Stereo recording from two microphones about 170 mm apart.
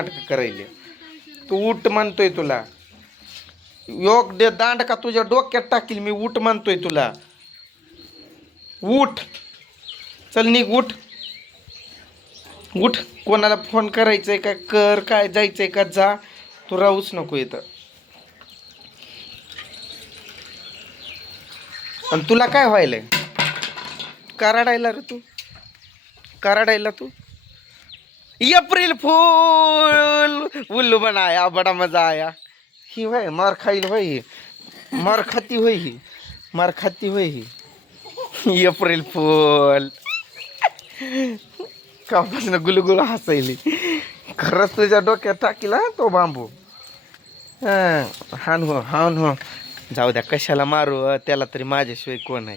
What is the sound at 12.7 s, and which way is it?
Speech, 5° left (ahead or behind).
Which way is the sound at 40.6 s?
10° left (ahead or behind).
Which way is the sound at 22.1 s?
Centre (ahead or behind).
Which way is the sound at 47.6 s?
5° left (ahead or behind).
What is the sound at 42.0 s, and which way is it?
Speech, centre (ahead or behind).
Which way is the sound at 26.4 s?
10° right (ahead or behind).